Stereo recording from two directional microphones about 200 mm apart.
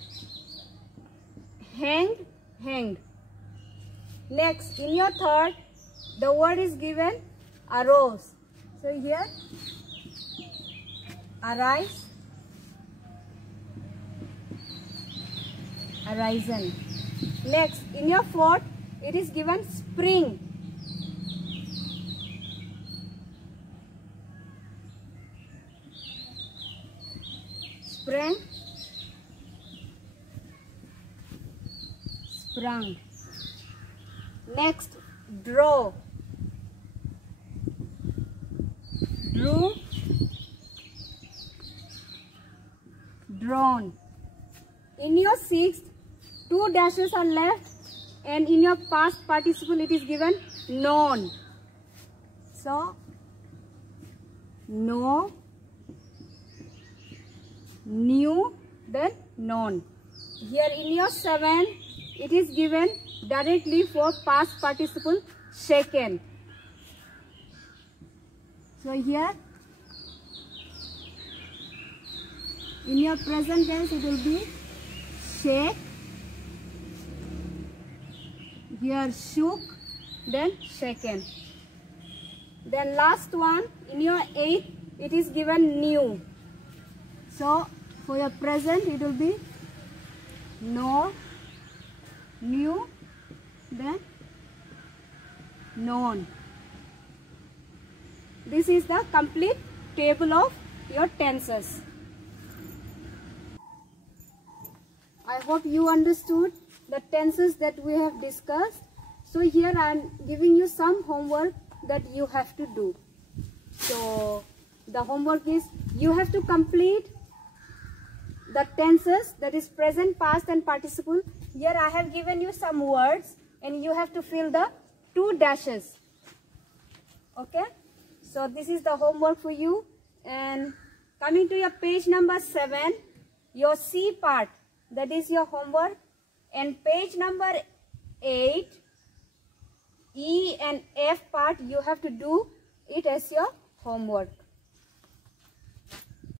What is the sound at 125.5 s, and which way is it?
A child's voice, 5° left (ahead or behind).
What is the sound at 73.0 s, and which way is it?
A woman's voice, 15° left (ahead or behind).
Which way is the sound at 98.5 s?
15° left (ahead or behind).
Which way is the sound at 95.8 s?
10° right (ahead or behind).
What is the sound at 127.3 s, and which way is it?
A child's voice, 15° left (ahead or behind).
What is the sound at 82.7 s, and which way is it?
A woman's voice, 15° left (ahead or behind).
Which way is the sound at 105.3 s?
20° left (ahead or behind).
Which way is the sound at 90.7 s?
15° left (ahead or behind).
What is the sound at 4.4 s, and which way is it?
Speech, 15° left (ahead or behind).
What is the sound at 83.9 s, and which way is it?
A woman's voice, 20° left (ahead or behind).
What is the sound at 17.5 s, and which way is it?
A woman's voice, 15° left (ahead or behind).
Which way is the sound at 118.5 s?
15° left (ahead or behind).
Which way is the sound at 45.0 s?
15° left (ahead or behind).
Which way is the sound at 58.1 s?
5° left (ahead or behind).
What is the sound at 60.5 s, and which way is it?
A woman's voice, 15° left (ahead or behind).